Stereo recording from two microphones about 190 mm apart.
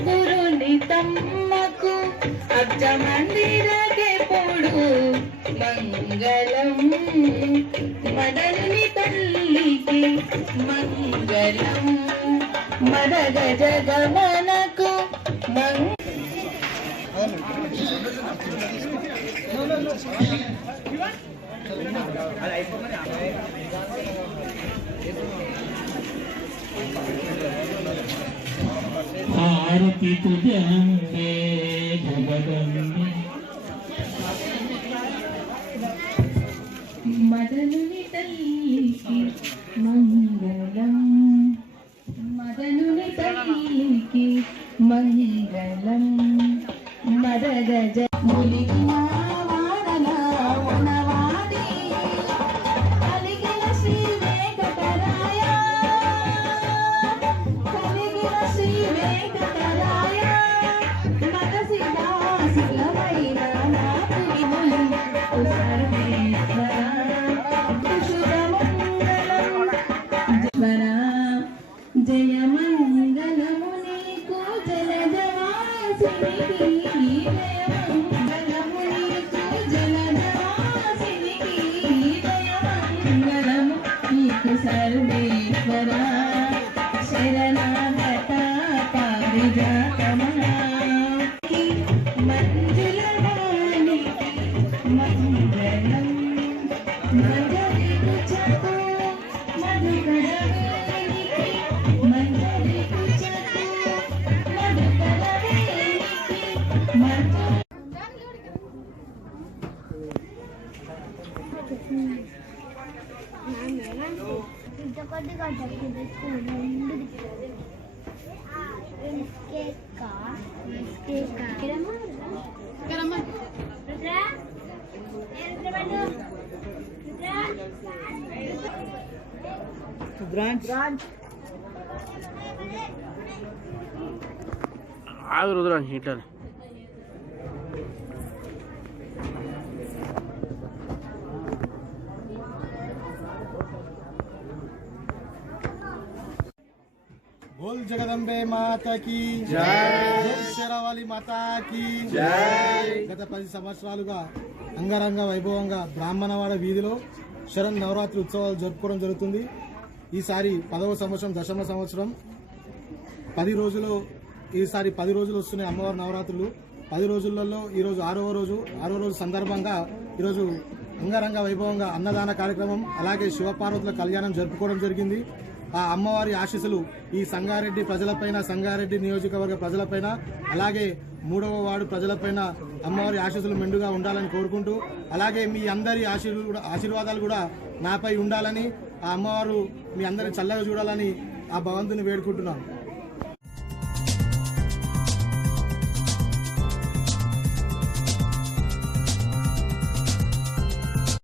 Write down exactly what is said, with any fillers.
గురుని తమ్మకు అబ్జ మందిరకే పోడు మంగళం మదనుని తల్లికి మంగళం మదగ జగమనకు आरती तुझे अंबे जगदंबे मदनुनि तल्लिकी मंगलम मदनुनि तल्लिकी मंगलम मदगज मुलिकी जय मंगलमुनिको जलजवासिनिकी जय मंगलमुनिको जलजवासिनिकी जय मंगलमुनिको सर्वेश्वरा शरणागत पारिजातमना मंजुलवानिकी मंगलम मंजरी कुचको मधुकर ब्रांच आग रुद्रा हीटर बोल जगदंबे माता की जय शेरावाली माता की जय గత పది సంవత్సరాలుగా అంగరంగ వైభవంగా బ్రాహ్మణవాడ వీధిలో శరణ్ నవరాత్రి ఉత్సవాలు జరుపుకోవడం జరుగుతుంది. ఈసారి పదవ సంవత్సరం దశమ సంవత్సరం పది రోజులు ఈసారి పది రోజులు వస్తున్నాయి అమ్మవారి నవరాత్రులు. పది రోజులలో ఈరోజు ఆరవ రోజు ఆరవ రోజు సందర్భంగా ఈరోజు అంగరంగ వైభవంగా అన్నదాన కార్యక్రమం అలాగే శివపార్వతుల కళ్యాణం జరుపుకోవడం జరిగింది. ఆ అమ్మవారి ఆశీస్సులు ఈ సంగారెడ్డి ప్రజలపైన సంగారెడ్డి నియోజకవర్గ ప్రజలపైన అలాగే మూడవ వార్డు ప్రజలపైన అమ్మవారి ఆశీస్సులు మెండుగా ఉండాలని కోరుకుంటూ అలాగే మీ అందరి ఆశీర్వాదాలు కూడా నాపై ఉండాలని ఆ అమ్మవారు మీ అందరిని చల్లగా చూడాలని ఆ భగవంతుని వేడుకుంటున్నాను.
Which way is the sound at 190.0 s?
40° left (ahead or behind).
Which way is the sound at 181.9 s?
35° left (ahead or behind).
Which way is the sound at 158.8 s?
35° left (ahead or behind).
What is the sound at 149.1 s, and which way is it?
Speech, 10° left (ahead or behind).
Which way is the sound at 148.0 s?
35° left (ahead or behind).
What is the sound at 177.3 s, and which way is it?
A man's voice, 40° left (ahead or behind).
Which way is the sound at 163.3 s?
40° left (ahead or behind).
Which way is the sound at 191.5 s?
15° left (ahead or behind).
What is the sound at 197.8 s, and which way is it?
Music, centre (ahead or behind).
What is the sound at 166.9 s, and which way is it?
A man's voice, 35° left (ahead or behind).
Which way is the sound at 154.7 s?
35° left (ahead or behind).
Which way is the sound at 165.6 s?
10° left (ahead or behind).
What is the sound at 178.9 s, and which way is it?
A man's voice, 40° left (ahead or behind).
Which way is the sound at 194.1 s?
Centre (ahead or behind).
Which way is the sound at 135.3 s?
10° left (ahead or behind).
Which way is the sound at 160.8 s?
35° left (ahead or behind).